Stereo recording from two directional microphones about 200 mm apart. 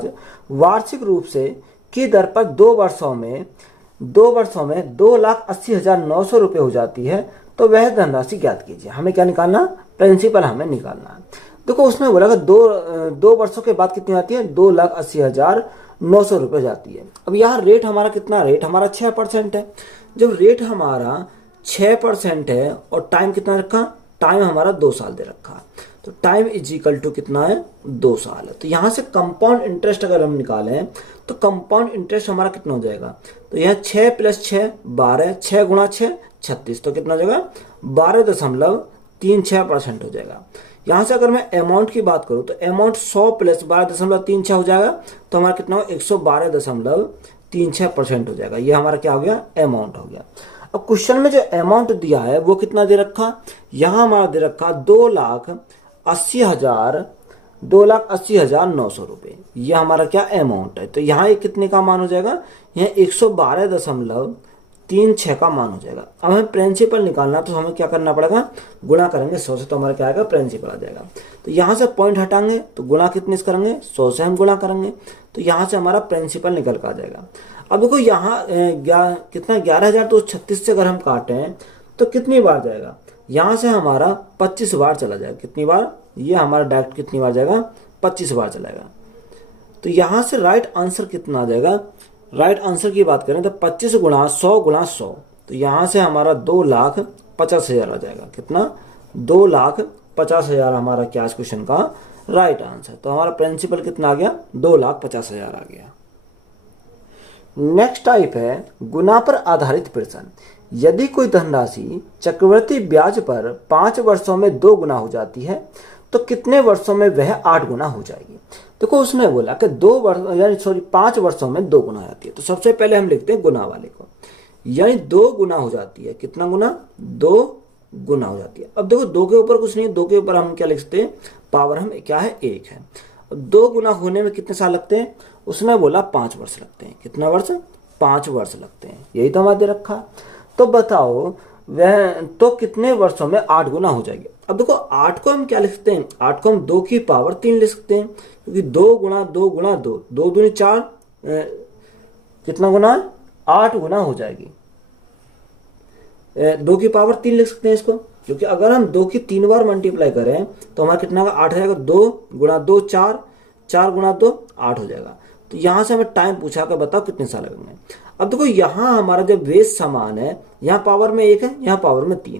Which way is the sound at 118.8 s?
25° right (ahead or behind).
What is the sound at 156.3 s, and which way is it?
Speech, 50° right (ahead or behind).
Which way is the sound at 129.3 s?
50° right (ahead or behind).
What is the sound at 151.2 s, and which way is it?
Speech, 50° right (ahead or behind).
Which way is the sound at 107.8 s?
20° right (ahead or behind).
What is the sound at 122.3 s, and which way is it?
Speech, 40° right (ahead or behind).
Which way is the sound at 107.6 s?
25° right (ahead or behind).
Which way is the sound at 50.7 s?
15° right (ahead or behind).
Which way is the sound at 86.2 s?
45° right (ahead or behind).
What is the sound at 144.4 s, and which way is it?
Speech, 50° right (ahead or behind).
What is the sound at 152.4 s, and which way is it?
A man's voice, 20° right (ahead or behind).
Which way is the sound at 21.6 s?
55° right (ahead or behind).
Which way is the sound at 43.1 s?
45° right (ahead or behind).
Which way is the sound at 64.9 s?
40° right (ahead or behind).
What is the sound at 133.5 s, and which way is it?
Speech, 50° right (ahead or behind).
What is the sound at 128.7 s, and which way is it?
Speech, 50° right (ahead or behind).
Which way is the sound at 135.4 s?
25° right (ahead or behind).